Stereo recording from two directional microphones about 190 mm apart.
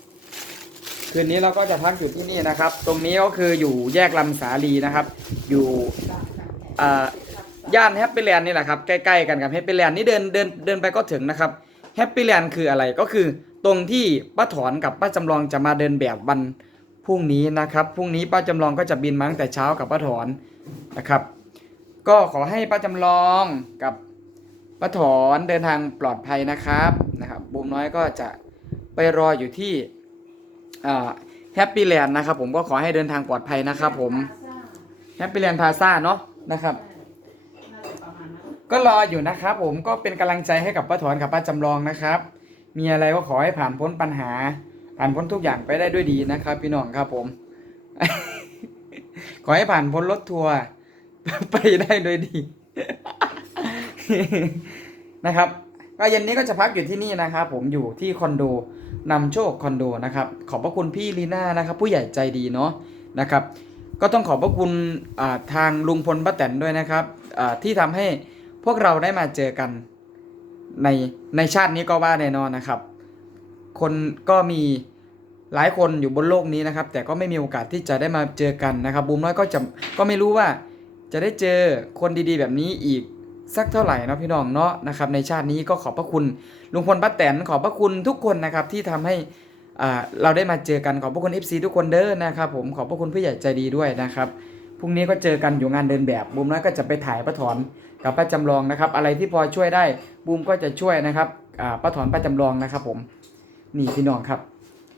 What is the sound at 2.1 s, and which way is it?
Speech, 20° right (ahead or behind).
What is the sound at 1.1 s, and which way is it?
Speech, 40° right (ahead or behind).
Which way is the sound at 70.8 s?
Centre (ahead or behind).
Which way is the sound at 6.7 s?
5° right (ahead or behind).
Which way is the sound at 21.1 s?
Centre (ahead or behind).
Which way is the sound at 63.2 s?
Centre (ahead or behind).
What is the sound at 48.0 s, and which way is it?
Throat clearing, 5° right (ahead or behind).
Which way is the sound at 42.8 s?
10° right (ahead or behind).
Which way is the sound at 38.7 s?
5° right (ahead or behind).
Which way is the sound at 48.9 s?
5° right (ahead or behind).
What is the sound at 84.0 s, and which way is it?
Speech, centre (ahead or behind).